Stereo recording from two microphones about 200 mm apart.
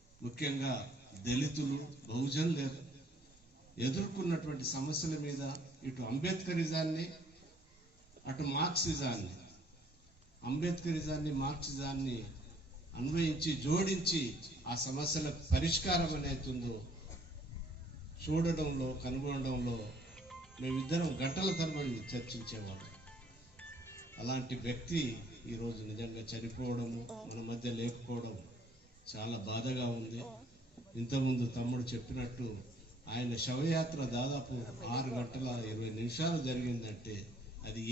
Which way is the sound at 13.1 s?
55° left (ahead or behind).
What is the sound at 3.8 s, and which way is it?
A man's voice, 55° left (ahead or behind).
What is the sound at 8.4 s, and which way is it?
A man's voice, 55° left (ahead or behind).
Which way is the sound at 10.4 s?
55° left (ahead or behind).